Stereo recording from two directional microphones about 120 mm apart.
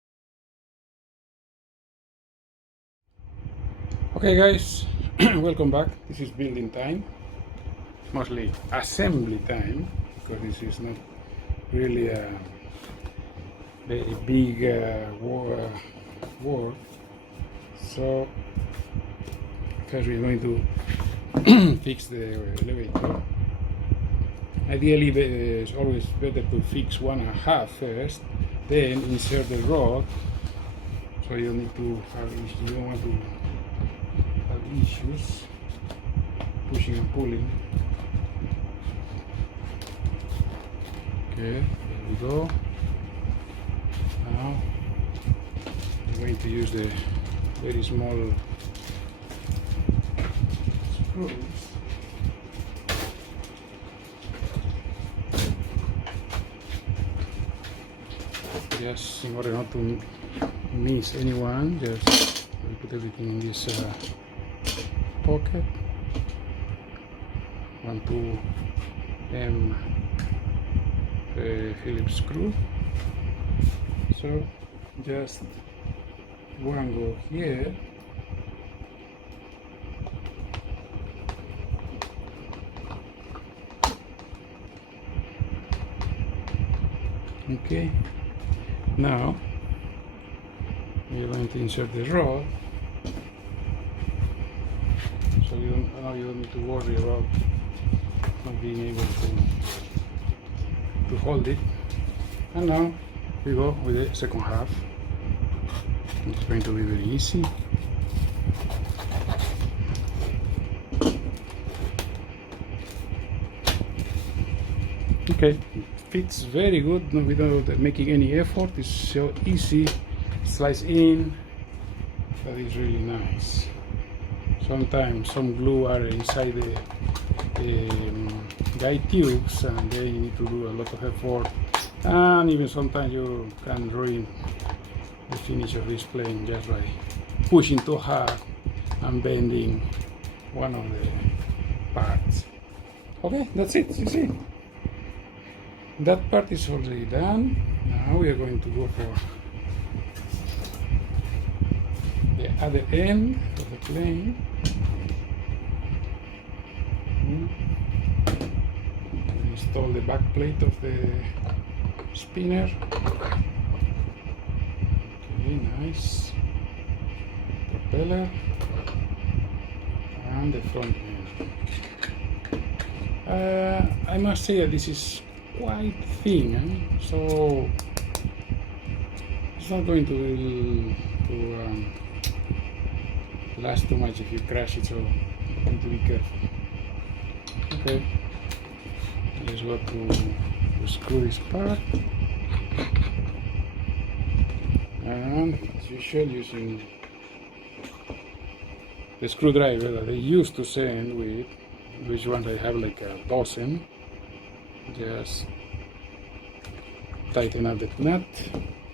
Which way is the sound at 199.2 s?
65° right (ahead or behind).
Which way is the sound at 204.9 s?
45° right (ahead or behind).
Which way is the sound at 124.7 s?
55° left (ahead or behind).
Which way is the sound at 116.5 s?
70° right (ahead or behind).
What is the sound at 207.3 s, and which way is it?
Speech, 50° right (ahead or behind).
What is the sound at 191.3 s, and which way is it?
Speech, 25° right (ahead or behind).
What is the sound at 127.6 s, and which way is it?
Speech, 50° left (ahead or behind).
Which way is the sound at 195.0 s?
90° right.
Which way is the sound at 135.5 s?
50° left (ahead or behind).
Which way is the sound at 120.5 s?
30° left (ahead or behind).